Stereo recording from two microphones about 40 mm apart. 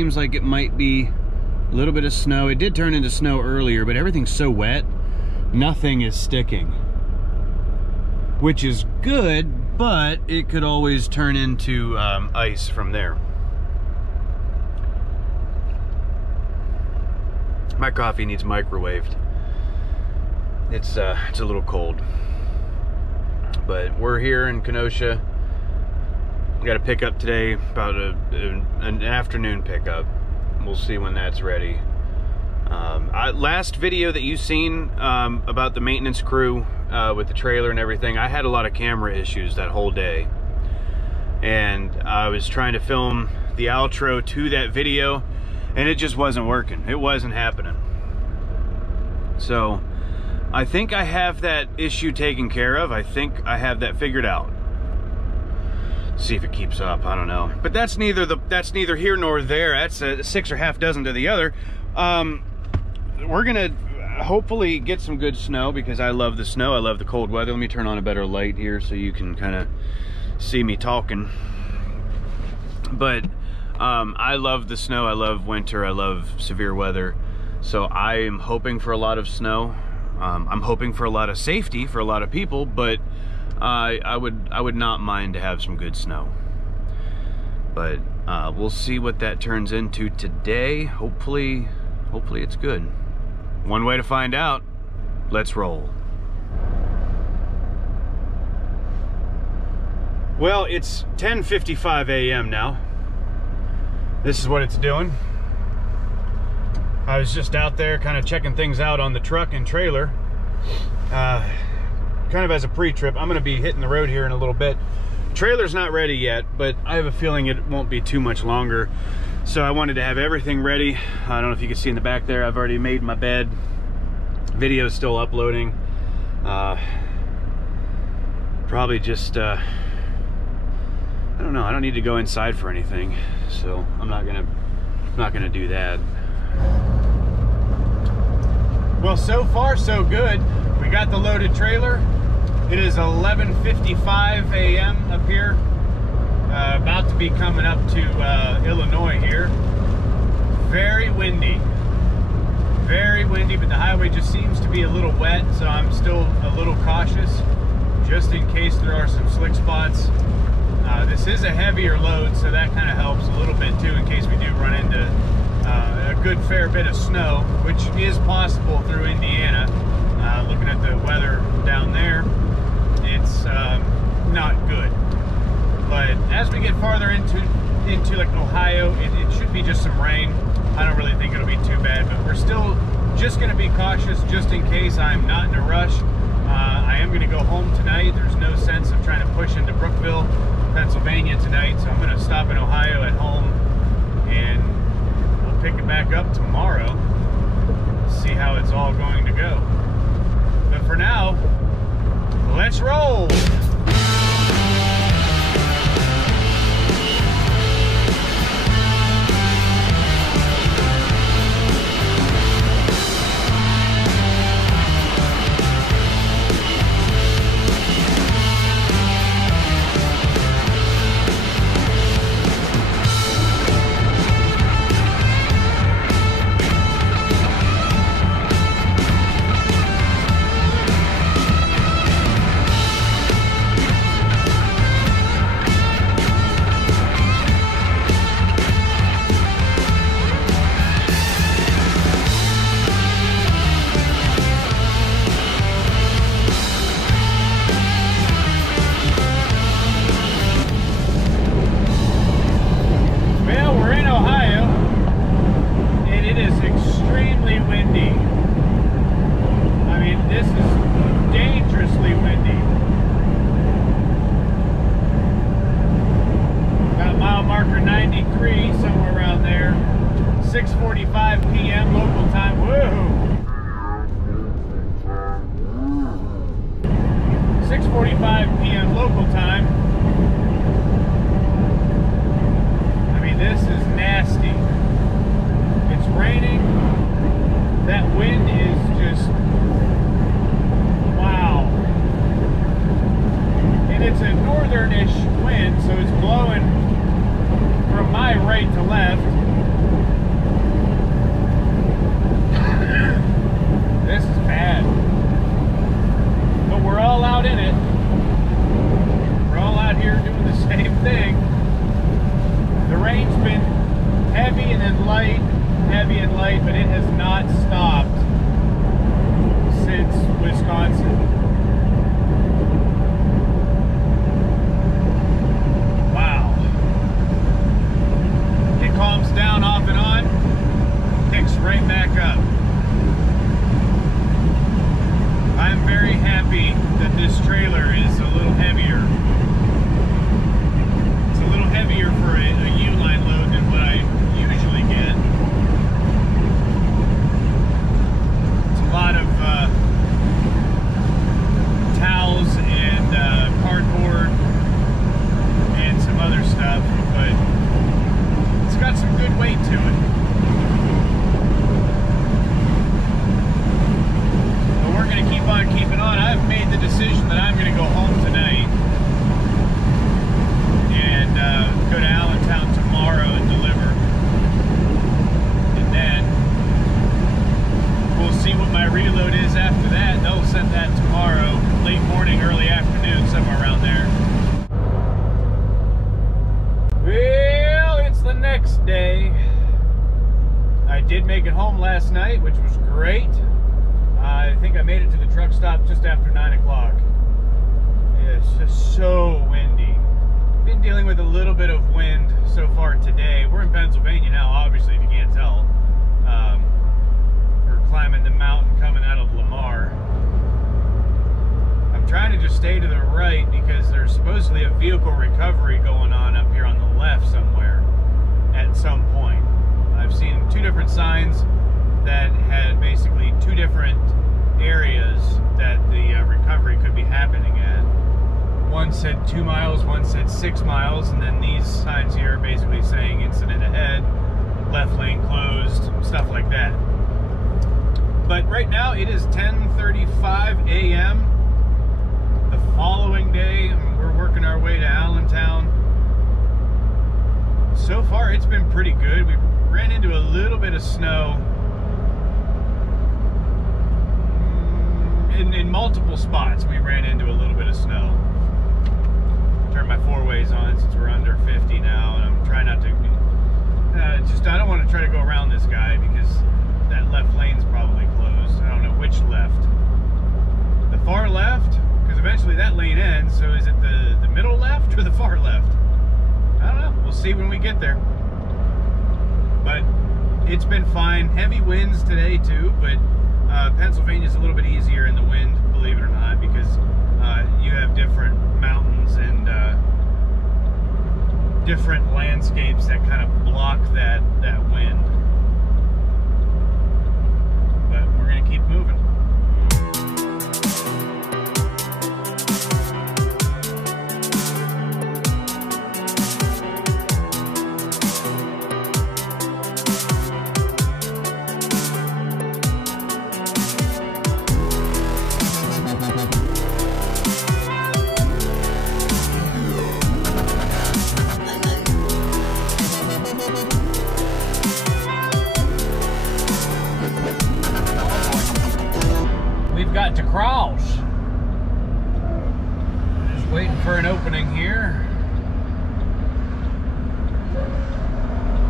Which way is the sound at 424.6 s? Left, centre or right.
Centre.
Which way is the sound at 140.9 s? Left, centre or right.
Centre.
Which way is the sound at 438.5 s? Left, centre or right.
Left.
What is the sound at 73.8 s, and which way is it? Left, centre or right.
Speech, centre.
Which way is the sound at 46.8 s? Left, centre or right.
Centre.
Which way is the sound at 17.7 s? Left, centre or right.
Centre.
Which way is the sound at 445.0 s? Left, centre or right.
Centre.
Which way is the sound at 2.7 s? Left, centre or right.
Left.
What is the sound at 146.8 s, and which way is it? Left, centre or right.
Speech, centre.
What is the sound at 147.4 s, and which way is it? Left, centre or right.
Speech, centre.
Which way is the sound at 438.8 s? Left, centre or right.
Centre.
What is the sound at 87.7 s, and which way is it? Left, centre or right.
Speech, left.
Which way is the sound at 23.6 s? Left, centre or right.
Left.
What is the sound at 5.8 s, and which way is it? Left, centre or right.
Speech, left.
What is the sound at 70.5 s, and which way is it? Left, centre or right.
Speech, left.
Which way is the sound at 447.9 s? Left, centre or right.
Centre.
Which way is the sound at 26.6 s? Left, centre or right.
Left.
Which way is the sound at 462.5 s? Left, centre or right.
Centre.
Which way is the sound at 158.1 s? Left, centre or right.
Centre.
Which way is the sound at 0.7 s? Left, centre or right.
Left.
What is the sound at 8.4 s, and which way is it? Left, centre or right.
Speech, left.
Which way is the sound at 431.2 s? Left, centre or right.
Centre.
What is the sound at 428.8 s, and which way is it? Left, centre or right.
Speech, centre.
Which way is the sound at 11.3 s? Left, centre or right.
Centre.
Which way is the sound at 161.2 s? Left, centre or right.
Centre.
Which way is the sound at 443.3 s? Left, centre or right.
Centre.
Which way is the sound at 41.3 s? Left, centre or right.
Left.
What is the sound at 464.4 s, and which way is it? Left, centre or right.
Speech, centre.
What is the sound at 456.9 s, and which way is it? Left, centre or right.
Speech, centre.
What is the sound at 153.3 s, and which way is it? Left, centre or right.
Speech, centre.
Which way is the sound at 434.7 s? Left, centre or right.
Centre.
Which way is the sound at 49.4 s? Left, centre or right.
Centre.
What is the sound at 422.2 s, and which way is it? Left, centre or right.
Vehicle, centre.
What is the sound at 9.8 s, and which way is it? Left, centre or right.
Speech, left.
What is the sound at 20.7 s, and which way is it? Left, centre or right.
Speech, left.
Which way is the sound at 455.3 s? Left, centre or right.
Centre.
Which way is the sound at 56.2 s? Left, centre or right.
Left.